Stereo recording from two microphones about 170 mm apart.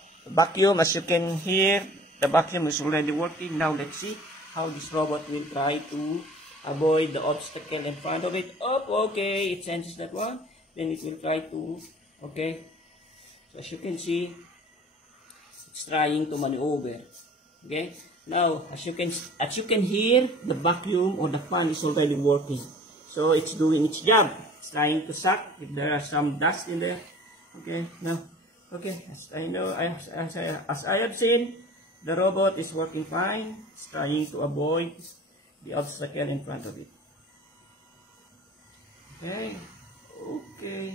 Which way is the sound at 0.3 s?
20° left (ahead or behind).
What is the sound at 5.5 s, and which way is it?
Speech, 30° left (ahead or behind).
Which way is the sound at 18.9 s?
45° left (ahead or behind).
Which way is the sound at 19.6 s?
30° left (ahead or behind).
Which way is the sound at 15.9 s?
40° left (ahead or behind).